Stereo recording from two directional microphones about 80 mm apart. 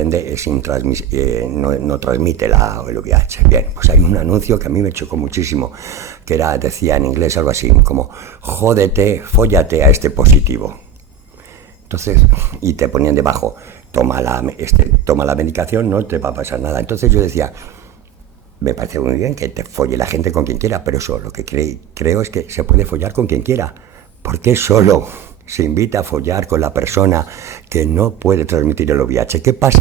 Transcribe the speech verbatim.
sin transmis, eh, no, no transmite la A o el V I H. Bien, pues hay un anuncio que a mí me chocó muchísimo, que era, decía en inglés algo así, como jódete, fóllate a este positivo. Entonces, y te ponían debajo, toma la, este, toma la medicación, no te va a pasar nada. Entonces yo decía, me parece muy bien que te folle la gente con quien quiera, pero eso, lo que cre creo es que se puede follar con quien quiera. ¿Por qué solo se invita a follar con la persona que no puede transmitir el V I H? ¿Qué pasa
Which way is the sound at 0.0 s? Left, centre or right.
Right.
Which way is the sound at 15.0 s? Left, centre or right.
Right.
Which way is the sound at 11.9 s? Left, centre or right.
Right.